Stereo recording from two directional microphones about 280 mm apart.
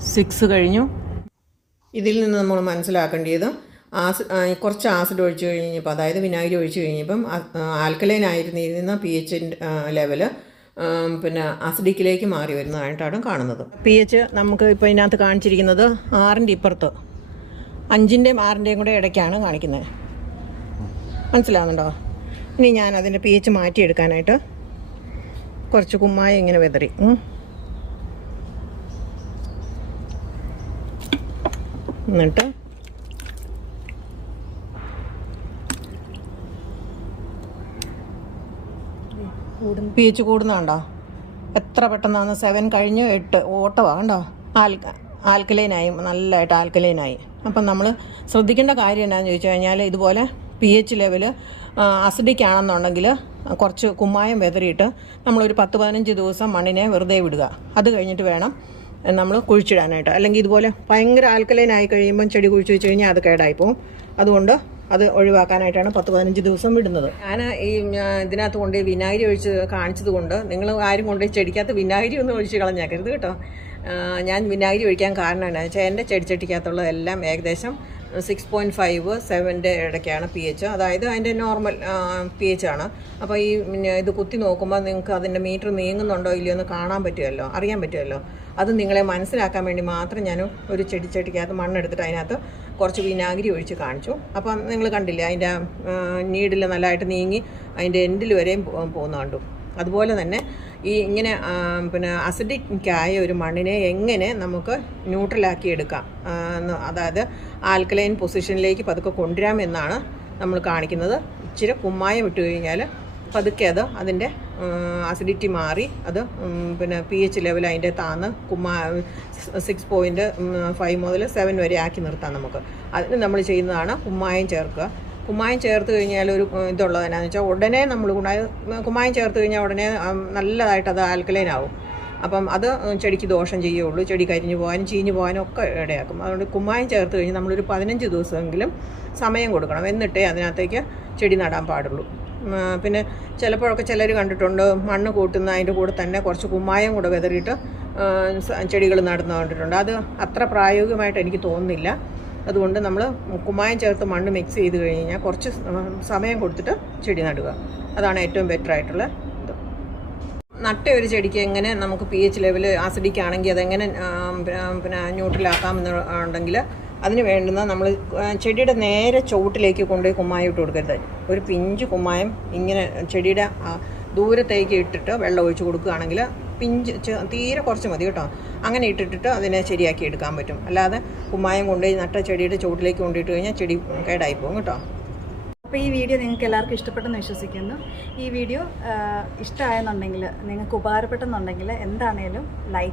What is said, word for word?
Six കഴിഞ്ഞു. ഇതിൽ നിന്ന് നമ്മൾ മനസ്സിലാക്കേണ്ടത് ആസ് കുറച്ച് ആസിഡ് ഒഴിച്ച് കഴിഞ്ഞപ്പോൾ, അതായത് വിനാഗിരി ഒഴിച്ച് കഴിഞ്ഞപ്പം ആൽക്കലൈൻ ആയിരുന്നിരുന്ന പി എച്ച് ലെവൽ പിന്നെ അസിഡിക്കിലേക്ക് മാറി വരുന്നതായിട്ടാണ് കാണുന്നത്. പി എച്ച് നമുക്ക് ഇപ്പോൾ ഇതിനകത്ത് കാണിച്ചിരിക്കുന്നത് ആറിൻ്റെ ഇപ്പുറത്ത് അഞ്ചിൻ്റെയും ആറിൻ്റെയും കൂടെ ഇടയ്ക്കാണ് കാണിക്കുന്നത്. മനസ്സിലാവുന്നുണ്ടോ? ഇനി ഞാൻ അതിൻ്റെ പി എച്ച് മാറ്റിയെടുക്കാനായിട്ട് കുറച്ച് കുമ്മായ ഇങ്ങനെ വെതറി. എന്നിട്ട് പി എച്ച് കൂടുന്നുണ്ടോ? എത്ര പെട്ടെന്നാണ്. സെവൻ കഴിഞ്ഞ് എട്ട് ഓട്ടമാണ് കണ്ടോ. ആൽക്ക ആൽക്കലൈനായി നല്ലതായിട്ട് ആൽക്കലൈനായി. അപ്പം നമ്മൾ ശ്രദ്ധിക്കേണ്ട കാര്യം എന്താണെന്ന് ചോദിച്ചു കഴിഞ്ഞാൽ, ഇതുപോലെ പി എച്ച് ലെവൽ അസിഡിക് ആണെന്നുണ്ടെങ്കിൽ കുറച്ച് കുമ്മായം വെതറിയിട്ട് നമ്മളൊരു പത്ത് പതിനഞ്ച് ദിവസം മണ്ണിനെ വെറുതെ വിടുക. അത് കഴിഞ്ഞിട്ട് വേണം നമ്മൾ കുഴിച്ചിടാനായിട്ട്. അല്ലെങ്കിൽ ഇതുപോലെ ഭയങ്കര ആൽക്കലൈൻ ആയി കഴിയുമ്പം ചെടി കുഴിച്ച് വെച്ച് കഴിഞ്ഞാൽ അത് കേടായിപ്പോവും. അതുകൊണ്ട് അത് ഒഴിവാക്കാനായിട്ടാണ് പത്ത് പതിനഞ്ച് ദിവസം വിടുന്നത്. ഞാൻ ഈ ഇതിനകത്ത് കൊണ്ട് വിനാഗിരി ഒഴിച്ച് കാണിച്ചത് കൊണ്ട് നിങ്ങൾ ആരും കൊണ്ട് ചെടിക്കകത്ത് വിനാഗിരി ഒന്നും ഒഴിച്ച് കളഞ്ഞാക്കരുത് കേട്ടോ. ഞാൻ വിനാഗിരി ഒഴിക്കാൻ കാരണം എന്താണെന്ന് വെച്ചാൽ എൻ്റെ ചെടിച്ചട്ടിക്കകത്തുള്ളതെല്ലാം ഏകദേശം സിക്സ് പോയിൻറ്റ് ഫൈവ് സെവൻ്റെ ഇടയ്ക്കാണ് പി എച്ച്, അതായത് അതിൻ്റെ നോർമൽ പി എച്ച് ആണ്. അപ്പോൾ ഈ ഇത് കുത്തി നോക്കുമ്പോൾ നിങ്ങൾക്ക് അതിൻ്റെ മീറ്റർ നീങ്ങുന്നുണ്ടോ ഇല്ലയോ എന്ന് കാണാൻ പറ്റുമല്ലോ, അറിയാൻ പറ്റുമല്ലോ. അത് നിങ്ങളെ മനസ്സിലാക്കാൻ വേണ്ടി മാത്രം ഞാൻ ഒരു ചെടിച്ചട്ടിക്കകത്ത് മണ്ണെടുത്തിട്ട് അതിനകത്ത് കുറച്ച് വിനാഗിരി ഒഴിച്ച് കാണിച്ചു. അപ്പം നിങ്ങൾ കണ്ടില്ലേ, അതിൻ്റെ നീഡിൽ നല്ലതായിട്ട് നീങ്ങി അതിൻ്റെ എൻഡിൽ വരെയും പോകുന്ന കണ്ടു. അതുപോലെ തന്നെ ഈ ഇങ്ങനെ പിന്നെ അസിഡിക്കായ ഒരു മണ്ണിനെ എങ്ങനെ നമുക്ക് ന്യൂട്രലാക്കി എടുക്കാം, അതായത് ആൽക്കലൈൻ പൊസിഷനിലേക്ക് പതുക്കെ കൊണ്ടുവരാമെന്നാണ് നമ്മൾ കാണിക്കുന്നത്. ഇച്ചിരി കുമ്മായം ഇട്ട് കഴിഞ്ഞാൽ പതുക്കെ അത് അതിൻ്റെ അസിഡിറ്റി മാറി അത് പിന്നെ പി എച്ച് ലെവൽ അതിൻ്റെ താന്ന് കുമ്മാ സിക്സ് പോയിൻറ്റ് ഫൈവ് മുതൽ സെവൻ വരെ ആക്കി നിർത്താം നമുക്ക്. അതിന് നമ്മൾ ചെയ്യുന്നതാണ് കുമ്മായം ചേർക്കുക. കുമ്മായം ചേർത്ത് കഴിഞ്ഞാൽ ഒരു ഇതുള്ളത് എന്നാന്ന് വെച്ചാൽ ഉടനെ നമ്മൾ കുമ്മായം ചേർത്ത് കഴിഞ്ഞാൽ ഉടനെ നല്ലതായിട്ട് അത് ആൽക്കലൈൻ ആവും. അപ്പം അത് ചെടിക്ക് ദോഷം ചെയ്യുകയുള്ളൂ, ചെടി കരിഞ്ഞു പോകാനും ചീഞ്ഞു പോകാനും ഒക്കെ ഇടയാക്കും. അതുകൊണ്ട് കുമ്മായം ചേർത്ത് കഴിഞ്ഞാൽ നമ്മളൊരു പതിനഞ്ച് ദിവസമെങ്കിലും സമയം കൊടുക്കണം, എന്നിട്ടേ അതിനകത്തേക്ക് ചെടി നടാൻ പാടുള്ളൂ. പിന്നെ ചിലപ്പോഴൊക്കെ ചിലർ കണ്ടിട്ടുണ്ട് മണ്ണ് കൂട്ടുന്ന അതിൻ്റെ കൂടെ തന്നെ കുറച്ച് കുമ്മായം കൂടെ വിതറിയിട്ട് ചെടികൾ നടുന്ന കണ്ടിട്ടുണ്ട്. അത് അത്ര പ്രായോഗികമായിട്ട് എനിക്ക് തോന്നുന്നില്ല. അതുകൊണ്ട് നമ്മൾ കുമ്മായം ചേർത്ത് മണ്ണ് മിക്സ് ചെയ്ത് കഴിഞ്ഞാൽ കുറച്ച് സമയം കൊടുത്തിട്ട് ചെടി നടുക, അതാണ് ഏറ്റവും ബെറ്റർ ആയിട്ടുള്ള ഇത്. നട്ട ഒരു ചെടിക്ക് എങ്ങനെ നമുക്ക് പി എച്ച് ലെവൽ ആസിഡിക് ആണെങ്കിൽ അതെങ്ങനെ പിന്നെ ന്യൂട്രലാക്കാമെന്നുണ്ടെങ്കിൽ അതിന് വേണ്ടുന്ന നമ്മൾ ചെടിയുടെ നേരെ ചുവട്ടിലേക്ക് കൊണ്ടുപോയി കുമ്മായം ഇട്ട് കൊടുക്കരുത്. ഒരു പിഞ്ച് കുമ്മായം ഇങ്ങനെ ചെടിയുടെ ദൂരത്തേക്ക് ഇട്ടിട്ട് വെള്ളം ഒഴിച്ച് കൊടുക്കുകയാണെങ്കിൽ പിഞ്ച് തീരെ കുറച്ച് മതി കേട്ടോ. അങ്ങനെ ഇട്ടിട്ടിട്ട് അതിനെ ശരിയാക്കി എടുക്കാൻ പറ്റും. അല്ലാതെ കുമ്മായം കൊണ്ടുപോയി നട്ട ചെടിയുടെ ചുവട്ടിലേക്ക് കൊണ്ടിട്ട് കഴിഞ്ഞാൽ ചെടി കേടായി പോകും കേട്ടോ. അപ്പോൾ ഈ വീഡിയോ നിങ്ങൾക്ക് എല്ലാവർക്കും ഇഷ്ടപ്പെട്ടെന്ന് വിശ്വസിക്കുന്നു. ഈ വീഡിയോ ഇഷ്ടമായെന്നുണ്ടെങ്കിൽ, നിങ്ങൾക്ക് ഉപകാരപ്പെട്ടെന്നുണ്ടെങ്കിൽ എന്താണേലും ലൈക്ക്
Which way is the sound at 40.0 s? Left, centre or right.
Centre.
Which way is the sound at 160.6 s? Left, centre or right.
Centre.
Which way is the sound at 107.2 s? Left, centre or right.
Centre.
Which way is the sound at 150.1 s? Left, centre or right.
Centre.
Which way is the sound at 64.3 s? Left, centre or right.
Right.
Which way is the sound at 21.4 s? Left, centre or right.
Centre.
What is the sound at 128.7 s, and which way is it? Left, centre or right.
Speech, centre.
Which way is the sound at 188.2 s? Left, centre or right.
Centre.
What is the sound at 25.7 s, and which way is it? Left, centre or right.
Speech, right.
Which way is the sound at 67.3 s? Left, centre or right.
Centre.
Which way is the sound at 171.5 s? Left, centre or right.
Centre.